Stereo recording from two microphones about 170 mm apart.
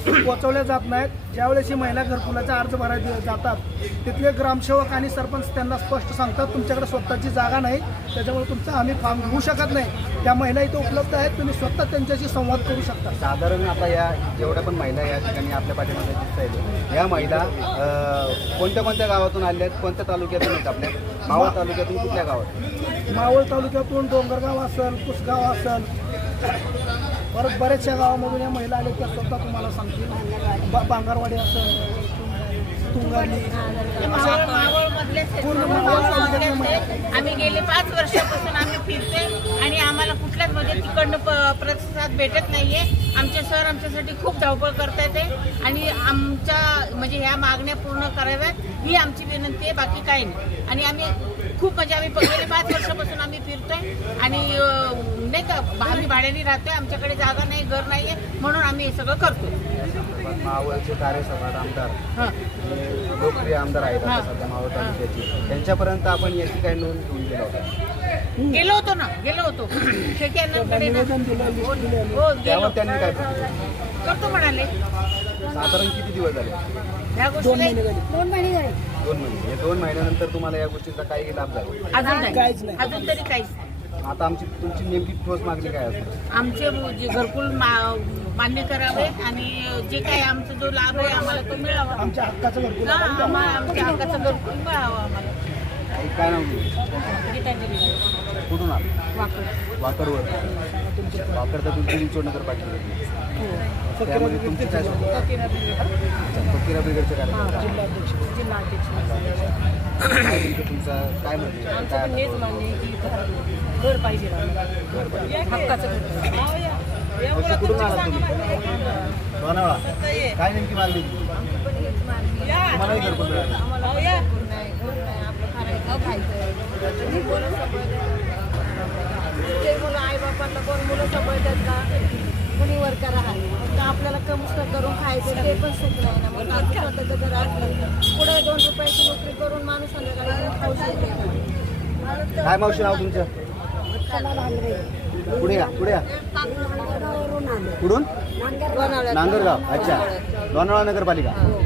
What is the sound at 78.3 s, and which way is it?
Speech, 65° left (ahead or behind).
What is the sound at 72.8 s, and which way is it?
Speech, centre (ahead or behind).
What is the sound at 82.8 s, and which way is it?
Speech, 15° right (ahead or behind).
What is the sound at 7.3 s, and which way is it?
Speech, 15° right (ahead or behind).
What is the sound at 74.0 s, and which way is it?
Speech, 20° right (ahead or behind).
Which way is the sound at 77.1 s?
20° right (ahead or behind).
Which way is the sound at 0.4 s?
10° right (ahead or behind).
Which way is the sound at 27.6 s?
15° right (ahead or behind).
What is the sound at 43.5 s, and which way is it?
A woman's voice, 20° right (ahead or behind).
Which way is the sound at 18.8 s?
Centre (ahead or behind).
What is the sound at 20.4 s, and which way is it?
Speech, 20° right (ahead or behind).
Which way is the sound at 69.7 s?
50° left (ahead or behind).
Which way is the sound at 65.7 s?
5° left (ahead or behind).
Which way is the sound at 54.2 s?
20° right (ahead or behind).